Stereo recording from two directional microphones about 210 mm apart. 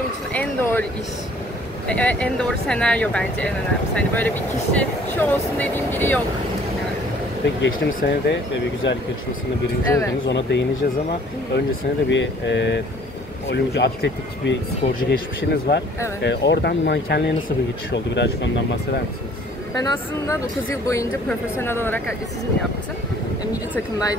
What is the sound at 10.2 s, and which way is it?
Speech, 55° left (ahead or behind).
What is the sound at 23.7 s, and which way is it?
A woman's voice, 15° left (ahead or behind).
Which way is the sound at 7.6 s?
55° left (ahead or behind).